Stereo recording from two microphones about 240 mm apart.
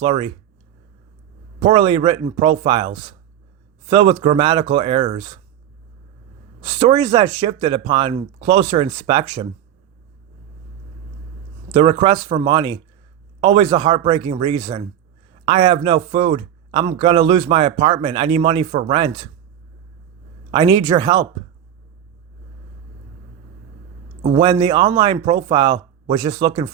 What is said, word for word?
flurry. Poorly written profiles, filled with grammatical errors. Stories that shifted upon closer inspection. The request for money, always a heartbreaking reason. I have no food. I'm gonna lose my apartment. I need money for rent. I need your help. When the online profile was just looking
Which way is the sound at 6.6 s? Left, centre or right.
Right.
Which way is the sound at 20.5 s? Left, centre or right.
Right.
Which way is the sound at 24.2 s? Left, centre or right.
Right.